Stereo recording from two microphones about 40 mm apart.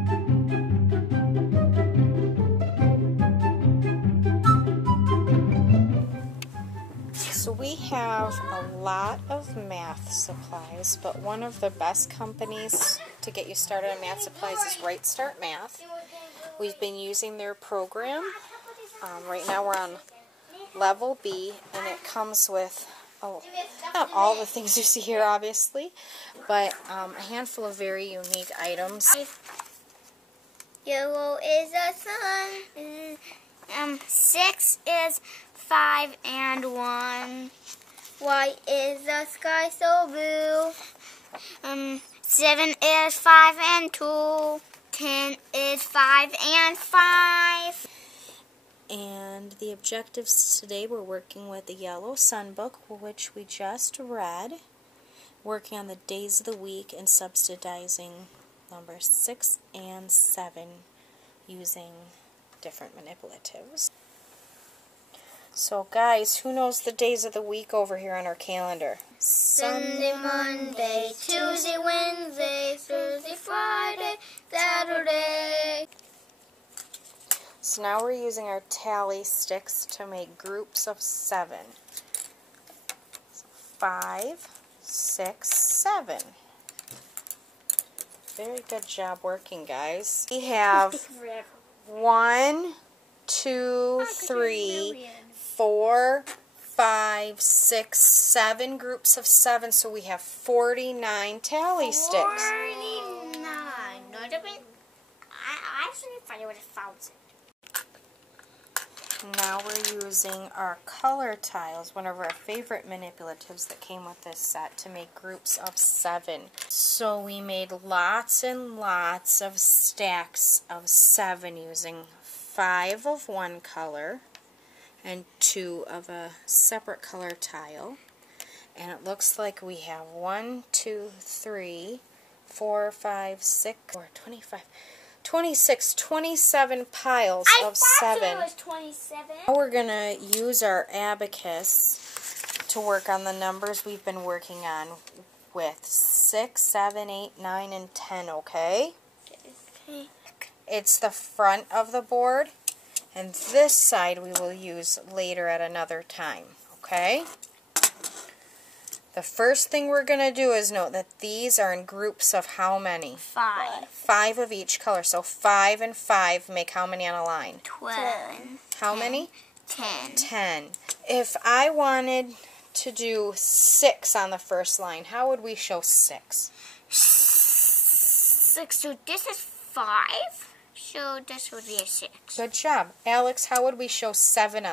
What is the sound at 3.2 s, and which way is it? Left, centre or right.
Music, centre.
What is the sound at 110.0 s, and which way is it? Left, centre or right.
A woman's voice, centre.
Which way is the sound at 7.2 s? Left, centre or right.
Centre.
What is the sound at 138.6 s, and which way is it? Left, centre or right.
Speech, centre.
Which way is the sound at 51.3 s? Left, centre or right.
Centre.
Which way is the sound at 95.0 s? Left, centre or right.
Centre.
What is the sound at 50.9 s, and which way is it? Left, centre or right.
Speech, centre.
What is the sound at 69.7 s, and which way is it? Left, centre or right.
Child singing, centre.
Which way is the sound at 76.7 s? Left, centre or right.
Centre.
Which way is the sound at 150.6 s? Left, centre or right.
Centre.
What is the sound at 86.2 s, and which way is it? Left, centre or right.
Typing, centre.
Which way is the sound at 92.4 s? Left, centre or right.
Centre.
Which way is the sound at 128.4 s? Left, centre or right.
Centre.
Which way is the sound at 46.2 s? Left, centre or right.
Centre.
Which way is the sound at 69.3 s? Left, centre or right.
Centre.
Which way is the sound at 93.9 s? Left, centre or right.
Centre.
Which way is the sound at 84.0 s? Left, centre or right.
Centre.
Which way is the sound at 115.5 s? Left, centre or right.
Centre.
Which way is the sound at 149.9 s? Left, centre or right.
Centre.